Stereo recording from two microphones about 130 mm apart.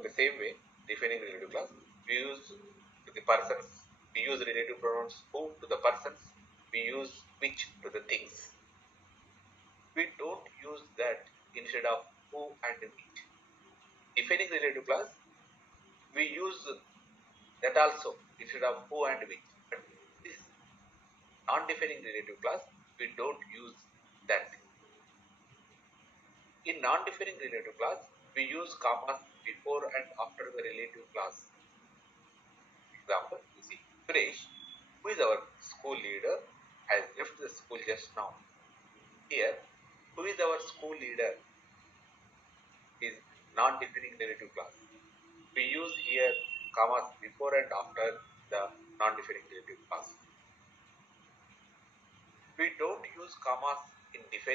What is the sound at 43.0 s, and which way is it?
A man's voice, 10° right (ahead or behind).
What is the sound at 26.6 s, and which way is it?
A man's voice, 10° right (ahead or behind).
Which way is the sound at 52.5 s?
10° right (ahead or behind).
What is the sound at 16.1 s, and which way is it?
A man's voice, 10° right (ahead or behind).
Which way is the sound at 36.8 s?
5° right (ahead or behind).